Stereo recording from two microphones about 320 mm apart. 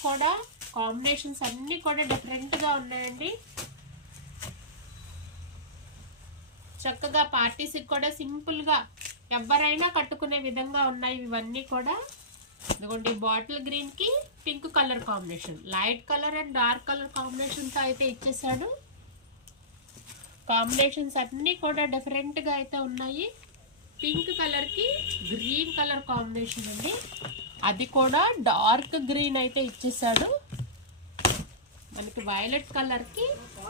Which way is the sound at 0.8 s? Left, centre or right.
Centre.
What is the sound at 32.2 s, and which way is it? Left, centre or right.
A woman's voice, right.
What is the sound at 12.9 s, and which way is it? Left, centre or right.
Speech, right.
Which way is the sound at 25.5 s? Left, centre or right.
Right.